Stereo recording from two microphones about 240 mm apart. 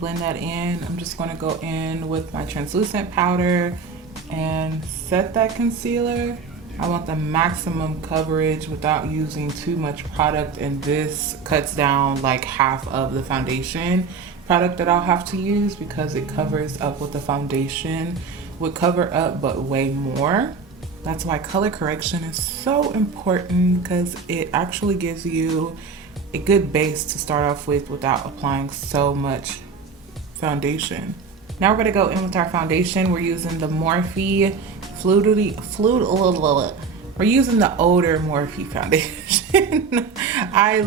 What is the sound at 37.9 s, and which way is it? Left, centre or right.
Speech, centre.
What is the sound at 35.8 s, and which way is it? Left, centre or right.
Speech, right.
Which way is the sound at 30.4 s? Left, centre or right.
Centre.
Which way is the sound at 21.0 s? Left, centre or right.
Centre.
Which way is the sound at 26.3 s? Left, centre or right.
Centre.